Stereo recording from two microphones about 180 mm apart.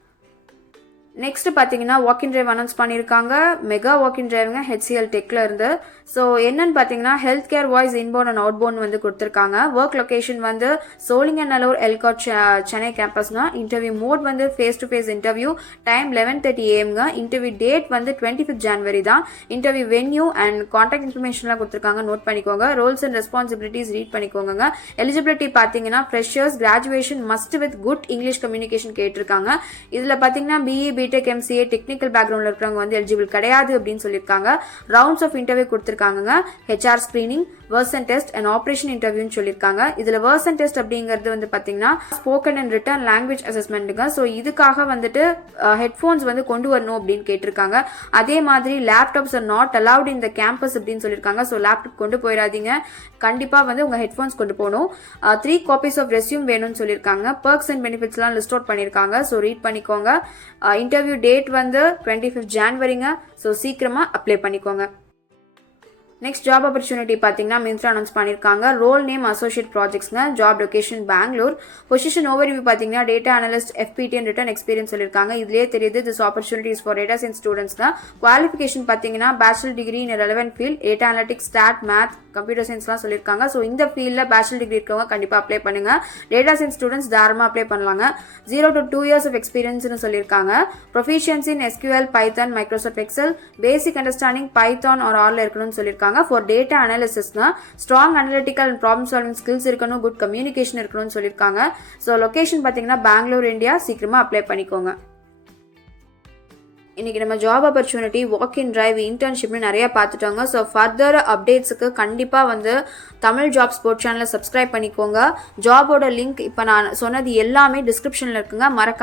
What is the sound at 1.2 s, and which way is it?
A woman's voice, 10° left (ahead or behind).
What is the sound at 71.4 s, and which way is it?
A woman's voice, 15° left (ahead or behind).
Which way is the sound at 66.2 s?
10° left (ahead or behind).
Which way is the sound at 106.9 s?
5° left (ahead or behind).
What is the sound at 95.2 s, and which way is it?
A woman's voice, 15° left (ahead or behind).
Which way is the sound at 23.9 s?
15° left (ahead or behind).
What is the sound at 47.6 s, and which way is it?
A woman's voice, 15° left (ahead or behind).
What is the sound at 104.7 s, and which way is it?
A woman's voice, centre (ahead or behind).